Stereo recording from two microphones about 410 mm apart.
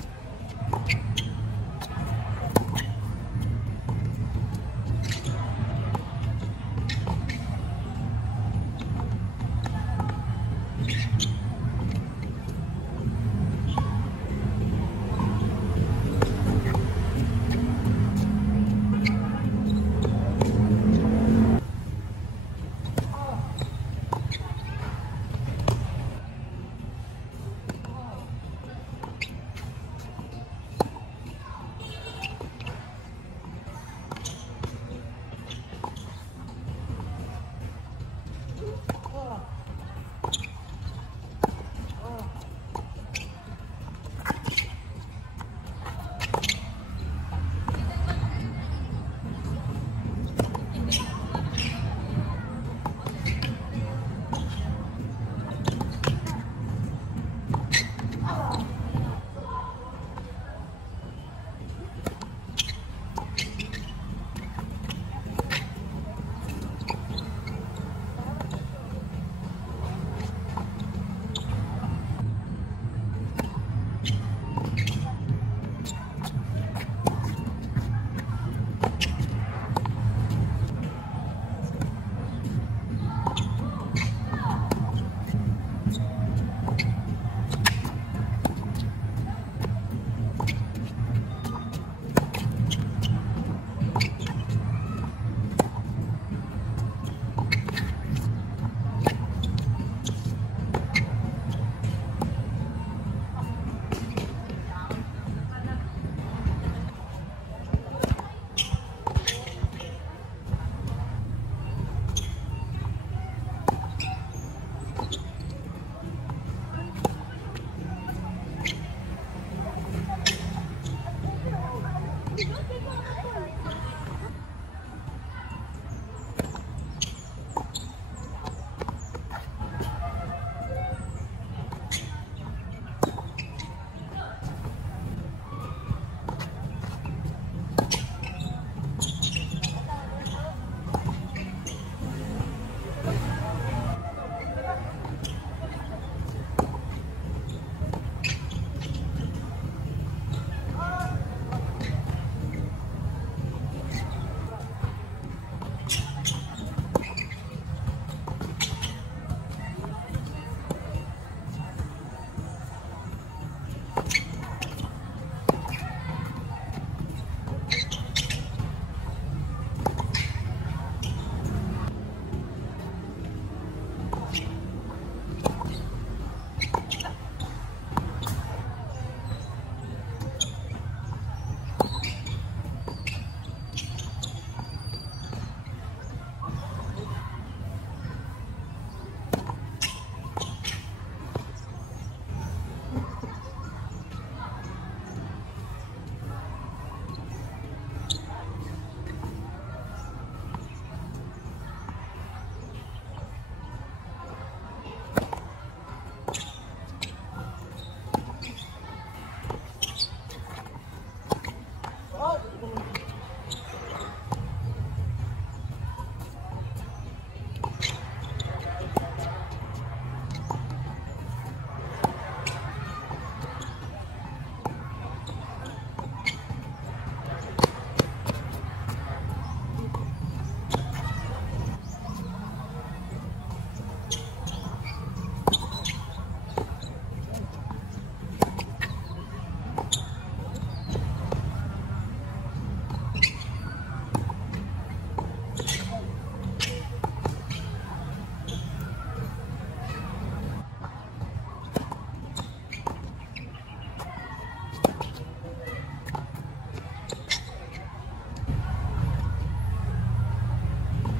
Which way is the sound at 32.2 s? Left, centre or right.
Centre.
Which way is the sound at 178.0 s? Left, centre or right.
Centre.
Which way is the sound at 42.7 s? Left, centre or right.
Centre.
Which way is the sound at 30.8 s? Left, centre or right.
Centre.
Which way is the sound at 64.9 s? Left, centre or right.
Centre.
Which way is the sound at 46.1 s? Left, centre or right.
Centre.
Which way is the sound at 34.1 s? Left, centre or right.
Centre.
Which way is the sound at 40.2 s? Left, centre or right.
Centre.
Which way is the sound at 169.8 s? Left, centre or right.
Centre.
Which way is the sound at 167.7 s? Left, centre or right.
Centre.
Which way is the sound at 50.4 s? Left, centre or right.
Centre.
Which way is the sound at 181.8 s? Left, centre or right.
Centre.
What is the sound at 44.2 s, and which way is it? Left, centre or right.
Dog, centre.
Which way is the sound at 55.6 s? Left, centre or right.
Centre.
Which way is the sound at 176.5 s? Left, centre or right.
Centre.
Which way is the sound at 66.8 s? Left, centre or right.
Centre.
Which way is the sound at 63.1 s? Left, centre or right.
Centre.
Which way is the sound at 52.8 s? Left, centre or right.
Centre.